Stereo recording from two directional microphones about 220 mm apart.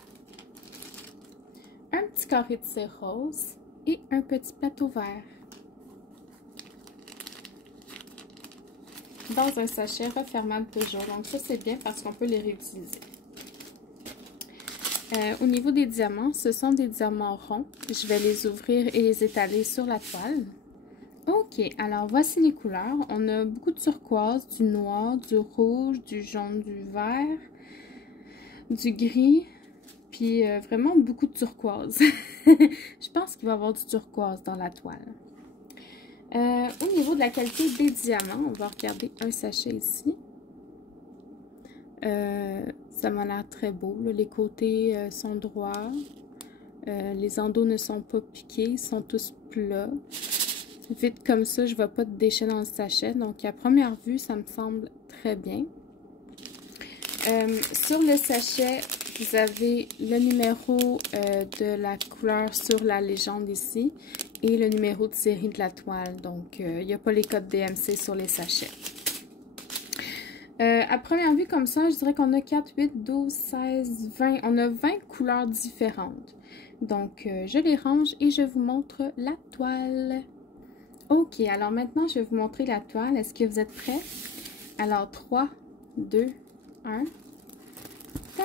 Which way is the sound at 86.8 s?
45° left (ahead or behind).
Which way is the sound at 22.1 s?
40° left (ahead or behind).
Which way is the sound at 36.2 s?
45° left (ahead or behind).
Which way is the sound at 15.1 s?
50° left (ahead or behind).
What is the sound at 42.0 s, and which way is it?
Speech, 45° left (ahead or behind).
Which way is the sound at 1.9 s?
45° left (ahead or behind).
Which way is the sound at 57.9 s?
45° left (ahead or behind).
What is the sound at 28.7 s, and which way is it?
Speech, 45° left (ahead or behind).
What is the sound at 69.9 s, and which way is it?
A woman's voice, 50° left (ahead or behind).